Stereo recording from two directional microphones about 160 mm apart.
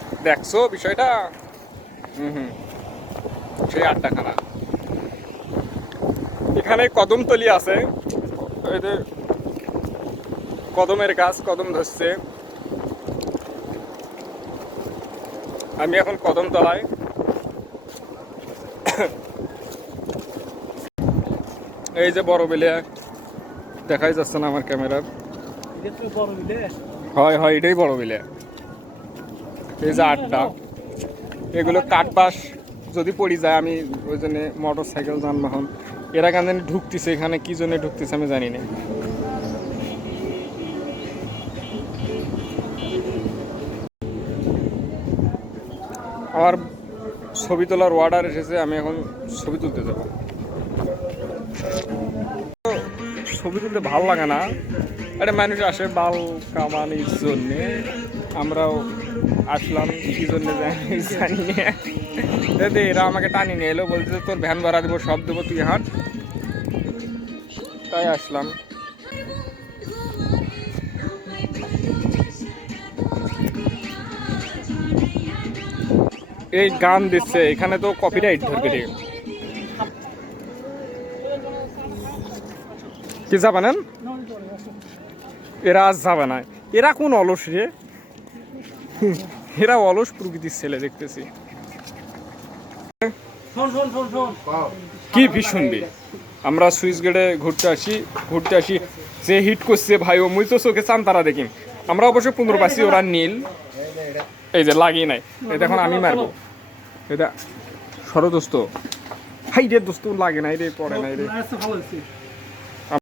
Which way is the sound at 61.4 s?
5° right (ahead or behind).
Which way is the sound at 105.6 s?
15° left (ahead or behind).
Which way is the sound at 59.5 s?
10° right (ahead or behind).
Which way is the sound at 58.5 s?
10° left (ahead or behind).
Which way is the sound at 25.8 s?
80° left.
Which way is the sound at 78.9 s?
40° right (ahead or behind).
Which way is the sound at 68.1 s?
10° right (ahead or behind).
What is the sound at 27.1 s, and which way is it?
Speech, 20° right (ahead or behind).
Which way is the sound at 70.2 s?
80° left.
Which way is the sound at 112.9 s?
Centre (ahead or behind).